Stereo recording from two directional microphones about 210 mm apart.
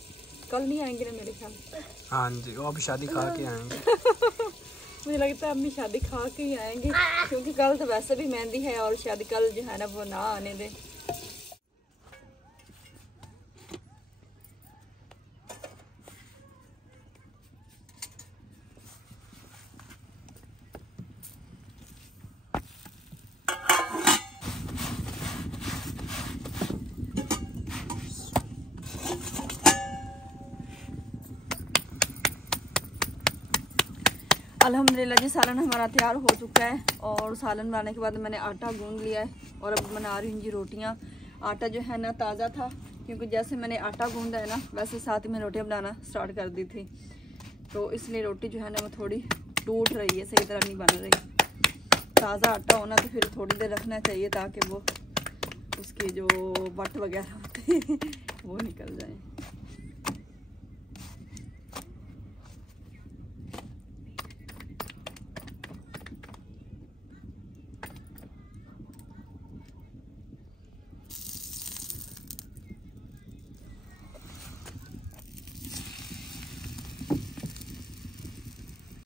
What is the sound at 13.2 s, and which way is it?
Vehicle, centre (ahead or behind).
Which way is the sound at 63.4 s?
Centre (ahead or behind).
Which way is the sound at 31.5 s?
Centre (ahead or behind).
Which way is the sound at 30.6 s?
Centre (ahead or behind).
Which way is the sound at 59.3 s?
Centre (ahead or behind).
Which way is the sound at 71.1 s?
Centre (ahead or behind).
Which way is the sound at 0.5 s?
5° left (ahead or behind).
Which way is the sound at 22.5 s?
5° left (ahead or behind).